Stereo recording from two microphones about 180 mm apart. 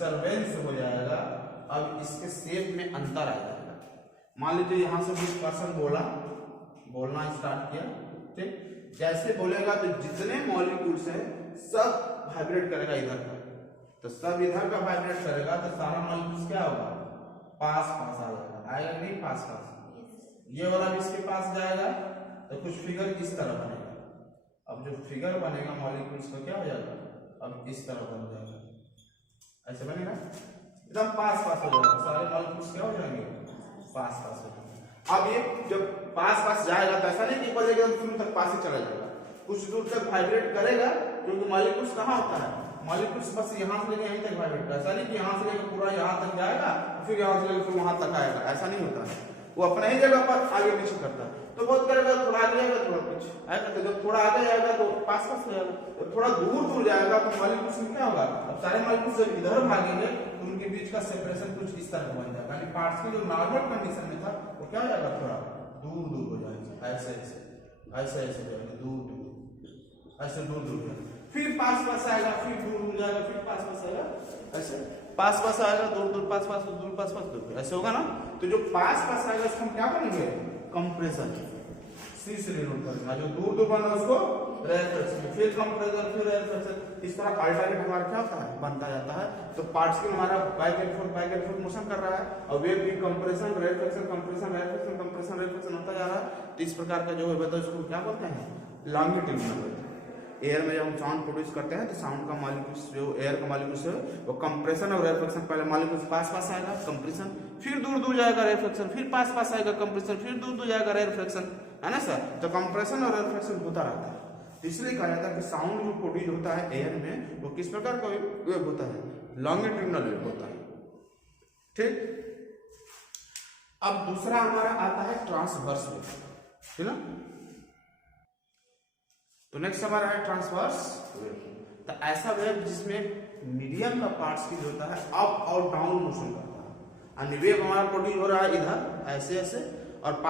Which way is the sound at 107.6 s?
5° right (ahead or behind).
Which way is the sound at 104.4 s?
10° right (ahead or behind).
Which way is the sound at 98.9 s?
20° right (ahead or behind).